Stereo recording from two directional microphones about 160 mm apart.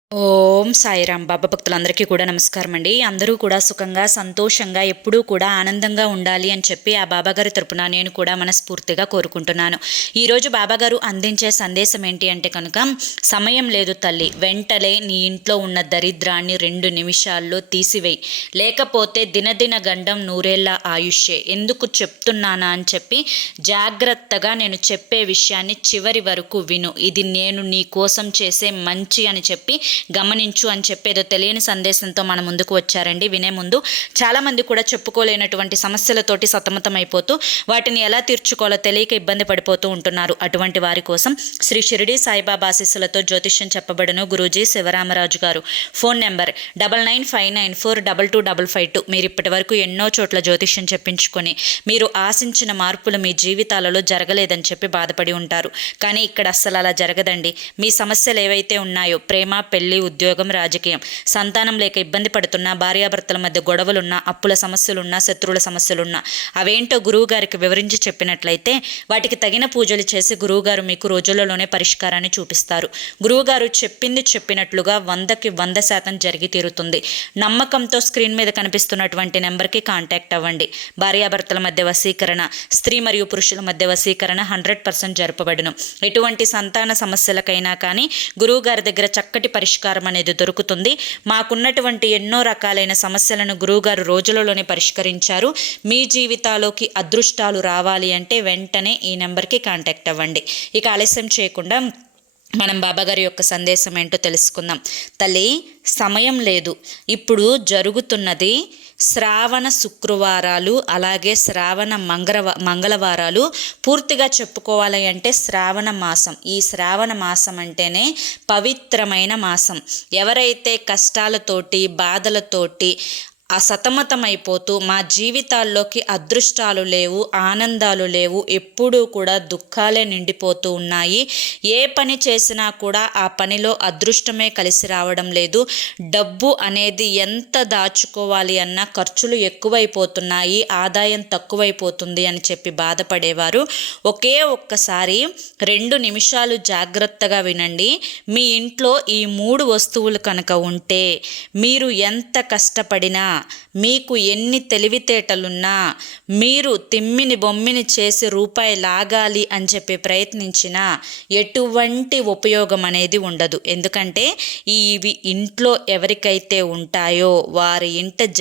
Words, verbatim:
ఓం సాయిరాం. బాబా భక్తులందరికీ కూడా నమస్కారం అండి. అందరూ కూడా సుఖంగా సంతోషంగా ఎప్పుడూ కూడా ఆనందంగా ఉండాలి అని చెప్పి ఆ బాబాగారి తరపున నేను కూడా మనస్ఫూర్తిగా కోరుకుంటున్నాను. ఈరోజు బాబాగారు అందించే సందేశం ఏంటి అంటే కనుక, సమయం లేదు తల్లి, వెంటనే నీ ఇంట్లో ఉన్న దరిద్రాన్ని రెండు నిమిషాల్లో తీసివేయి, లేకపోతే దినదిన గండం నూరేళ్ల ఆయుష్యే. ఎందుకు చెప్తున్నానా అని చెప్పి జాగ్రత్తగా నేను చెప్పే విషయాన్ని చివరి వరకు విను. ఇది నేను నీ కోసం చేసే మంచి అని చెప్పి గమనించు అని చెప్పేదో తెలియని సందేశంతో మన ముందుకు వచ్చారండి. వినే ముందు చాలామంది కూడా చెప్పుకోలేనటువంటి సమస్యలతోటి సతమతం అయిపోతూ వాటిని ఎలా తీర్చుకోవాలో తెలియక ఇబ్బంది పడిపోతూ ఉంటున్నారు. అటువంటి వారి కోసం శ్రీ షిరిడి సాయిబాబా ఆశీస్సులతో జ్యోతిష్యం చెప్పబడును గురూజీ శివరామరాజు గారు. Phone number double nine five nine four double two double five two. మీరు ఇప్పటి వరకు ఎన్నో చోట్ల జ్యోతిష్యం చెప్పించుకొని మీరు ఆశించిన మార్పులు మీ జీవితాలలో జరగలేదని చెప్పి బాధపడి ఉంటారు. కానీ ఇక్కడ అస్సలు అలా జరగదండి. మీ సమస్యలు ఏవైతే ఉన్నాయో, ప్రేమ, పెళ్లి, ఉద్యోగం, రాజకీయం, సంతానం లేక ఇబ్బంది పడుతున్నా, భార్యాభర్తల మధ్య గొడవలున్నా, అప్పుల సమస్యలున్నా, శత్రువుల సమస్యలున్నా, అవేంటో గురువు గారికి వివరించి చెప్పినట్లయితే వాటికి తగిన పూజలు చేసి గురువుగారు మీకు రోజులలోనే పరిష్కారాన్ని చూపిస్తారు. గురువుగారు చెప్పింది చెప్పినట్లుగా వందకి వంద శాతం జరిగి తీరుతుంది. నమ్మకంతో స్క్రీన్ మీద కనిపిస్తున్నటువంటి నెంబర్కి కాంటాక్ట్ అవ్వండి. భార్యాభర్తల మధ్య వశీకరణ, స్త్రీ మరియు పురుషుల మధ్య వశీకరణ హండ్రెడ్ పర్సెంట్ జరపబడును. ఎటువంటి సంతాన సమస్యలకైనా కానీ గురువుగారి దగ్గర చక్కటి పరిష్కారం అనేది దొరుకుతుంది. మాకున్నటువంటి ఎన్నో రకాలైన సమస్యలను గురువుగారు రోజులలోనే పరిష్కరించారు. మీ జీవితాల్లోకి అదృష్టాలు రావాలి అంటే వెంటనే ఈ నెంబర్కి కాంటాక్ట్ అవ్వండి. ఇక ఆలస్యం చేయకుండా మనం బాబాగారి యొక్క సందేశం ఏంటో తెలుసుకుందాం. తల్లి, సమయం లేదు. ఇప్పుడు జరుగుతున్నది శ్రావణ శుక్రవారాలు, అలాగే శ్రావణ మంగళ మంగళవారాలు పూర్తిగా చెప్పుకోవాలి అంటే శ్రావణ మాసం. ఈ శ్రావణ మాసం అంటేనే పవిత్రమైన మాసం. ఎవరైతే కష్టాలతోటి, బాధలతోటి అసతమతమైపోతూ మా జీవితాల్లోకి అదృష్టాలు లేవు, ఆనందాలు లేవు, ఎప్పుడూ కూడా దుఃఖాలే నిండిపోతూ ఉన్నాయి, ఏ పని చేసినా కూడా ఆ పనిలో అదృష్టమే కలిసి రావడం లేదు, డబ్బు అనేది ఎంత దాచుకోవాలి అన్నా ఖర్చులు ఎక్కువైపోతున్నాయి, ఆదాయం తక్కువైపోతుంది అని చెప్పి బాధపడేవారు ఒకే ఒక్కసారి రెండు నిమిషాలు జాగ్రత్తగా వినండి. మీ ఇంట్లో ఈ మూడు వస్తువులు కనుక ఉంటే మీరు ఎంత కష్టపడినా, మీకు ఎన్ని తెలివితేటలున్నా, మీరు తిమ్మిని బొమ్మిని చేసి రూపాయి లాగాలి అని చెప్పి ప్రయత్నించినా ఎటువంటి ఉపయోగం అనేది ఉండదు. ఎందుకంటే ఇవి ఇంట్లో ఎవరికైతే ఉంటాయో వారి ఇంట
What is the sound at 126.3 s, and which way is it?
Speech, 40° right (ahead or behind).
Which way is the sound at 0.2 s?
25° right (ahead or behind).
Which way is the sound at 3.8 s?
20° right (ahead or behind).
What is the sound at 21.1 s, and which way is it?
Speech, 20° right (ahead or behind).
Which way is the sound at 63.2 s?
35° right (ahead or behind).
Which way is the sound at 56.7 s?
15° right (ahead or behind).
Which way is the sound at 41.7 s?
20° right (ahead or behind).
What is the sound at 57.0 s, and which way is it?
Speech, 30° right (ahead or behind).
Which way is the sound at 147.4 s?
35° right (ahead or behind).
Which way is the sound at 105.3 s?
30° right (ahead or behind).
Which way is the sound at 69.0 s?
25° right (ahead or behind).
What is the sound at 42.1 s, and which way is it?
Speech, 20° right (ahead or behind).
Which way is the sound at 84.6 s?
20° right (ahead or behind).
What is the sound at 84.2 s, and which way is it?
A woman's voice, 35° right (ahead or behind).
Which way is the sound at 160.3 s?
25° right (ahead or behind).